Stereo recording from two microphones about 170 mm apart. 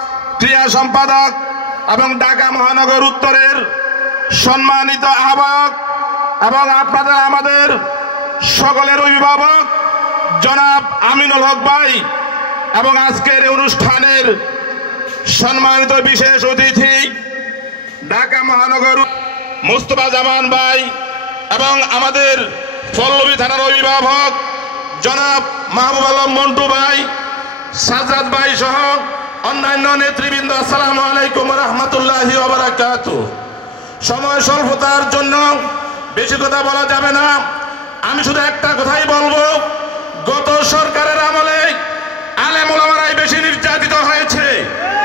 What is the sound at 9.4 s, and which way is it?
Music, 30° right (ahead or behind).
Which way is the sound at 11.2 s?
30° right (ahead or behind).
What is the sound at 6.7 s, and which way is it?
A man's voice, 25° right (ahead or behind).